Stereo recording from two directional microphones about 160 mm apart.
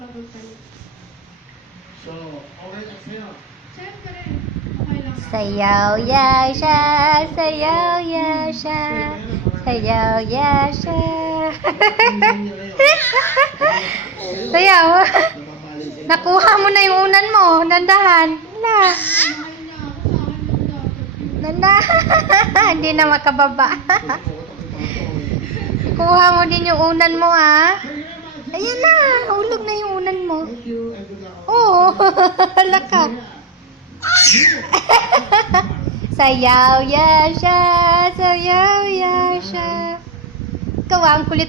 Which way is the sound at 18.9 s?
10° left (ahead or behind).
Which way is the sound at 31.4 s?
30° right (ahead or behind).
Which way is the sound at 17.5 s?
20° right (ahead or behind).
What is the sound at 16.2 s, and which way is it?
A woman's voice, 25° right (ahead or behind).